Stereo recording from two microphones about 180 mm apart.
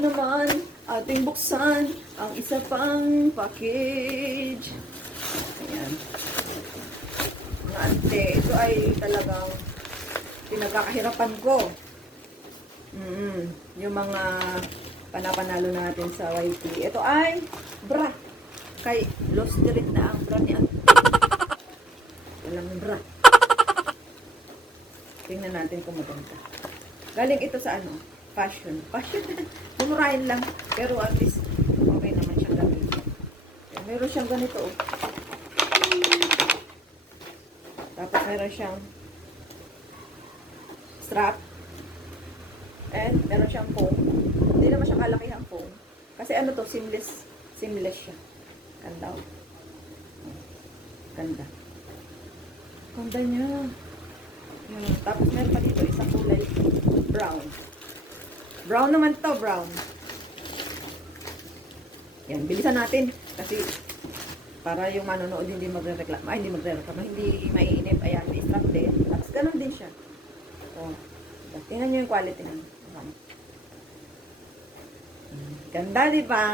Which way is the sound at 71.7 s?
15° right (ahead or behind).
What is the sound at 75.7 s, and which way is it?
Speech, 10° right (ahead or behind).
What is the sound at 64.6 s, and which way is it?
Speech, 5° right (ahead or behind).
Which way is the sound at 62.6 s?
10° right (ahead or behind).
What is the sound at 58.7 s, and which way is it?
Speech, 10° right (ahead or behind).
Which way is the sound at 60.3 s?
25° left (ahead or behind).